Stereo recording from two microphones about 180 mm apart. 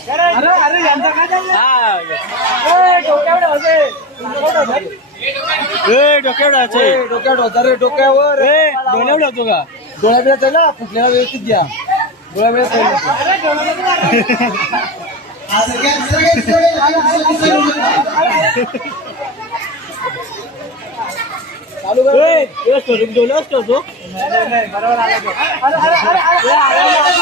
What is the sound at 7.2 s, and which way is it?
A man's voice, 65° left (ahead or behind).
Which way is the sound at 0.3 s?
35° right (ahead or behind).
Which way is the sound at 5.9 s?
45° left (ahead or behind).